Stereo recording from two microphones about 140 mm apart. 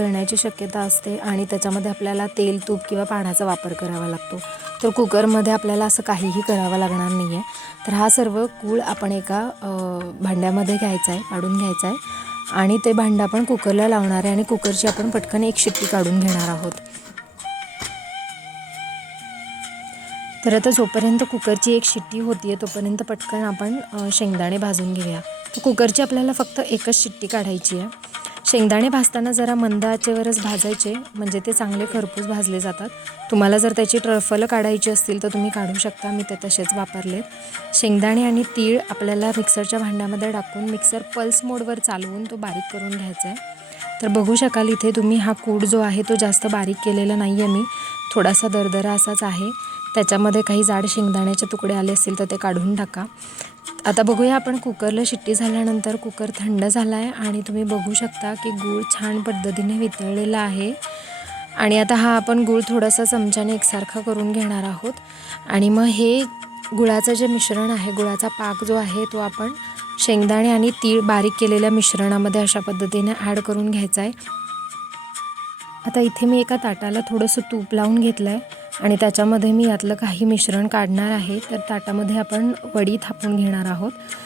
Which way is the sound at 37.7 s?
10° right (ahead or behind).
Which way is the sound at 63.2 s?
Centre (ahead or behind).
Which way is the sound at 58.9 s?
Centre (ahead or behind).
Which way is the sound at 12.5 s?
5° right (ahead or behind).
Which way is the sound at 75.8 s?
20° right (ahead or behind).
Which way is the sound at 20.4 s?
15° right (ahead or behind).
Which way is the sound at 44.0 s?
5° right (ahead or behind).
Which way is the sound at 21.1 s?
15° right (ahead or behind).